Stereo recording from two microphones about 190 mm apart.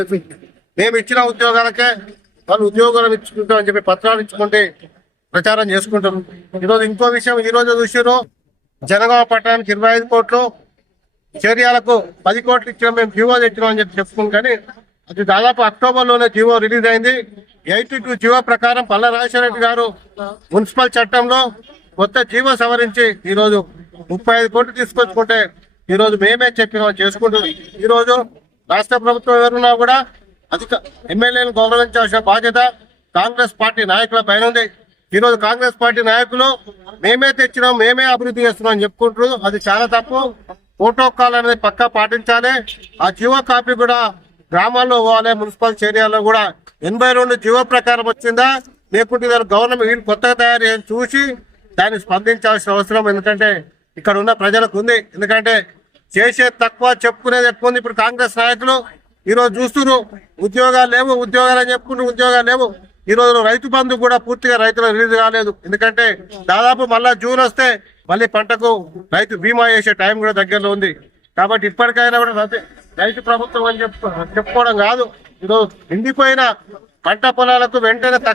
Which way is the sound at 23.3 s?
30° right (ahead or behind).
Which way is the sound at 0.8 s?
Centre (ahead or behind).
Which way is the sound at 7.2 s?
Centre (ahead or behind).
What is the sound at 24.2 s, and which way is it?
Speech, centre (ahead or behind).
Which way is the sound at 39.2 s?
Centre (ahead or behind).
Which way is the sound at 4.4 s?
5° right (ahead or behind).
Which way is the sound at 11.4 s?
Centre (ahead or behind).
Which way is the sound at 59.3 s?
Centre (ahead or behind).